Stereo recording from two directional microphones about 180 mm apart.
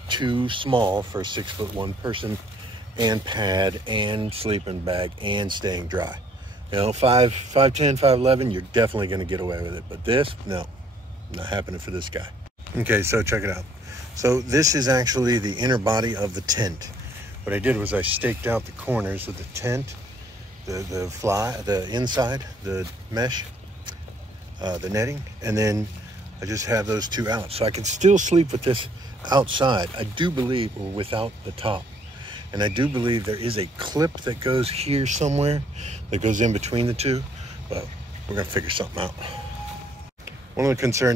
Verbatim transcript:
too small for a six foot one person, and pad and sleeping bag and staying dry. You know, five, five ten, five eleven, you're definitely going to get away with it. But this, no, not happening for this guy. Okay, so check it out. So this is actually the inner body of the tent. What I did was I staked out the corners of the tent, the, the fly, the inside, the mesh, uh, the netting, and then I just have those two out. So I can still sleep with this outside, I do believe, or without the top. And I do believe there is a clip that goes here somewhere, that goes in between the two, but we're gonna figure something out. One of the concerns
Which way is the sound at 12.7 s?
10° right (ahead or behind).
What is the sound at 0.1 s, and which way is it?
Speech, 25° right (ahead or behind).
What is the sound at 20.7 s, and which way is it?
Speech, 20° right (ahead or behind).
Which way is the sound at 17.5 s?
10° right (ahead or behind).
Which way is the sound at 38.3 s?
30° right (ahead or behind).